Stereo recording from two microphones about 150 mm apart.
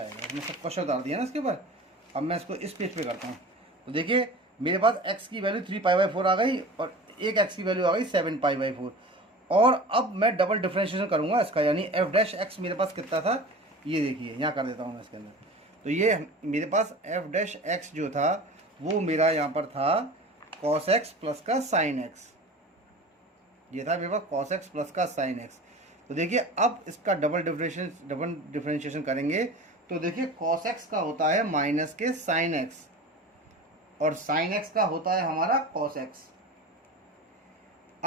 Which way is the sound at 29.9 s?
70° right (ahead or behind).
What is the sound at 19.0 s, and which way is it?
Speech, 45° right (ahead or behind).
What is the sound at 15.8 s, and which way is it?
Speech, 50° right (ahead or behind).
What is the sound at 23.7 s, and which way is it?
Speech, 50° right (ahead or behind).